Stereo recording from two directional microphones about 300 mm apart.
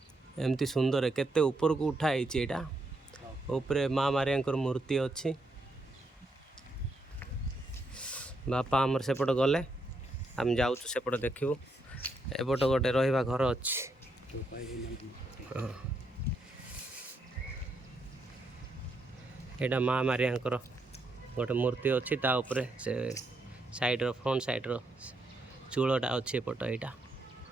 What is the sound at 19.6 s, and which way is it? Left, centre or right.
Speech, centre.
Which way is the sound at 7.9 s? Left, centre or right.
Centre.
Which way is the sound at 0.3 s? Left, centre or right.
Centre.